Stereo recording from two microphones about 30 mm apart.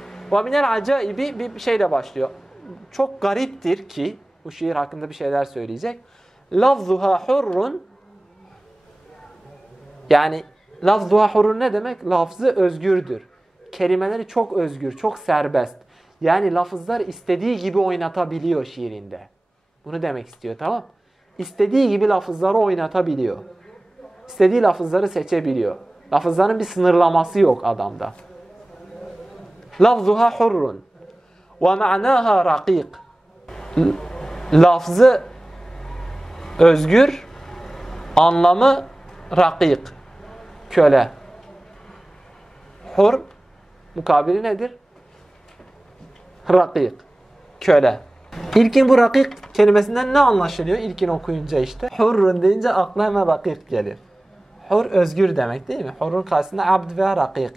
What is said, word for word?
Ve minel acaibi bir şeyle başlıyor. Çok gariptir ki, bu şiir hakkında bir şeyler söyleyecek. Lafzuha hurrun, yani lafzuha hurrun ne demek? Lafzı özgürdür. Kelimeleri çok özgür, çok serbest. Yani lafızlar istediği gibi oynatabiliyor şiirinde. Bunu demek istiyor, tamam? İstediği gibi lafızları oynatabiliyor. İstediği lafızları seçebiliyor. Lafızların bir sınırlaması yok adamda. Lafzuha hurrun ve ma'naha rakik. Lafzı özgür, anlamı rakik, köle. Hur mukabili nedir? Rakik, köle. İlkin bu rakik kelimesinden ne anlaşılıyor? İlkin okuyunca işte. Hurrun deyince akla hemen rakik gelir. Hur özgür demek değil mi? Hurrun karşısında abd veya rakik.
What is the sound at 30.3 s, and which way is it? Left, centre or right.
Speech, centre.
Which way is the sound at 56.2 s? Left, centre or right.
Centre.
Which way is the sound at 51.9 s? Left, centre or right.
Centre.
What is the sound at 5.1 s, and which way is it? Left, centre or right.
A man's voice, centre.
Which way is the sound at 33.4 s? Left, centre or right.
Centre.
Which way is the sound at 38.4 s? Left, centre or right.
Centre.